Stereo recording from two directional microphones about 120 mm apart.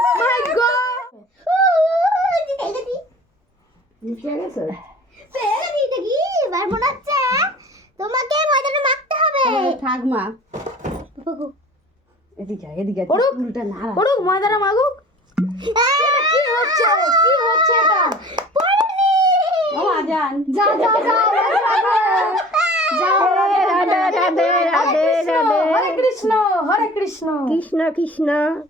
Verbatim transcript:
My God! মনে হচ্ছে তোমাকে ময়দাটা মাখতে হবে। থাক মা, এদিকে এদিকে উল্টা না পড়ুক, ময়দাটা মাখুক। কি হচ্ছে কি হচ্ছে এটা? পড়নি ও আজান, যা যা যা যাও। রাধে রাধে রাধে রাধে, হরে কৃষ্ণ হরে কৃষ্ণ কৃষ্ণ কৃষ্ণ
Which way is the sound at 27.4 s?
10° left (ahead or behind).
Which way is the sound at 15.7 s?
35° right (ahead or behind).